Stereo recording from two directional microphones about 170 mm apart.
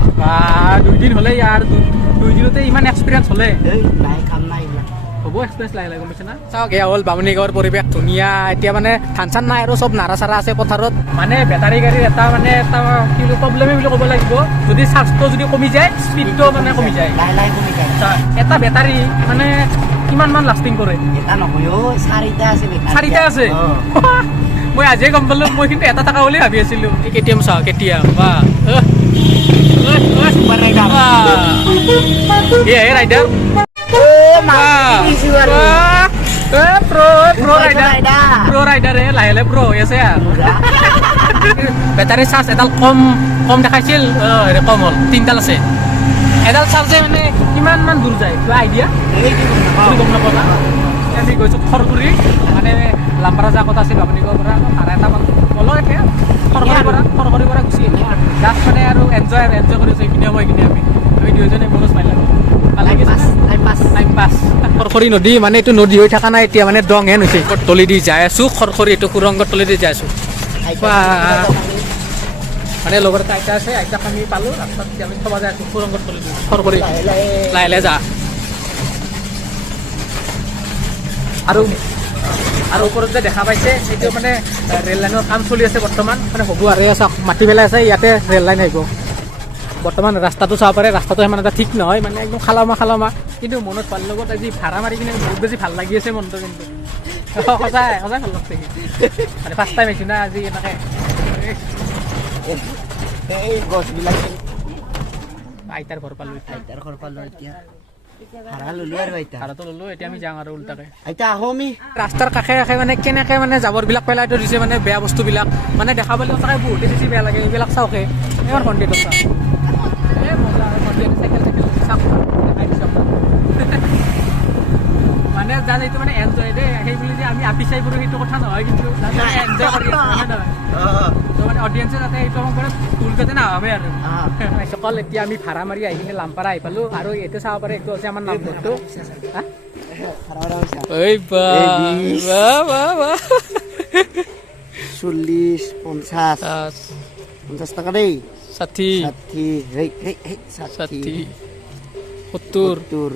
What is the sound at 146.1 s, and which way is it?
Speech, 5° left (ahead or behind).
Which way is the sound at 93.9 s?
5° right (ahead or behind).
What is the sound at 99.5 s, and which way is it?
Speech, 5° right (ahead or behind).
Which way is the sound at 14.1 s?
5° right (ahead or behind).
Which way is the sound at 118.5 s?
10° right (ahead or behind).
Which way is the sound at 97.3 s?
5° right (ahead or behind).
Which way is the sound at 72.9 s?
20° right (ahead or behind).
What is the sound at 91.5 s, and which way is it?
Speech, 10° left (ahead or behind).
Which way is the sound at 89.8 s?
15° left (ahead or behind).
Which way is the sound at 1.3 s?
5° right (ahead or behind).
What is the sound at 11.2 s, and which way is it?
Speech, 5° right (ahead or behind).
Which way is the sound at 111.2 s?
25° right (ahead or behind).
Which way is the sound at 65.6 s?
30° right (ahead or behind).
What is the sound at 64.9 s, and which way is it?
Speech, 35° right (ahead or behind).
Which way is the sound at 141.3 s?
10° left (ahead or behind).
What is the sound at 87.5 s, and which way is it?
Speech, 15° right (ahead or behind).